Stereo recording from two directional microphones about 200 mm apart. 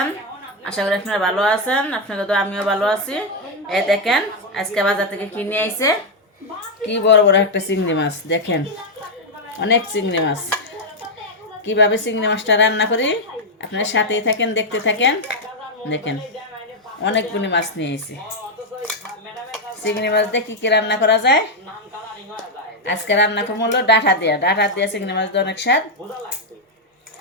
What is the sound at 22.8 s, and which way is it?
A woman's voice, 60° left (ahead or behind).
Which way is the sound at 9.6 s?
65° left (ahead or behind).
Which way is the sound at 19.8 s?
60° left (ahead or behind).